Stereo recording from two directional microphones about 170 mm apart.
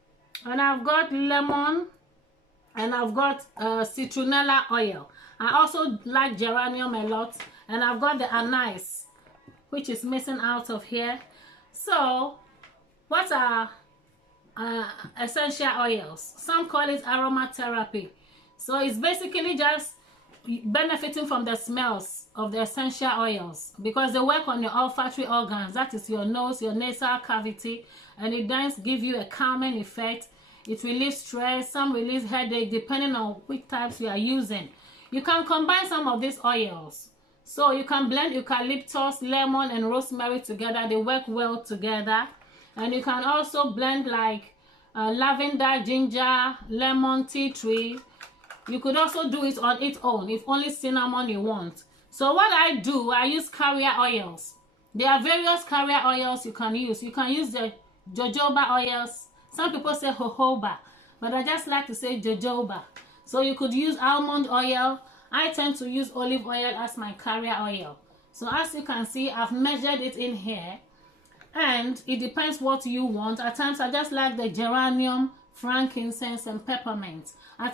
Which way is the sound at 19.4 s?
25° left (ahead or behind).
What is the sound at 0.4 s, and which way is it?
Speech, 20° left (ahead or behind).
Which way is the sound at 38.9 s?
25° left (ahead or behind).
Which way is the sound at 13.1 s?
25° left (ahead or behind).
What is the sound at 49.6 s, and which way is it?
Speech, 20° left (ahead or behind).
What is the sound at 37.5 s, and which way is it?
Speech, 20° left (ahead or behind).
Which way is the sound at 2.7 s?
20° left (ahead or behind).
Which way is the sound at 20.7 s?
25° left (ahead or behind).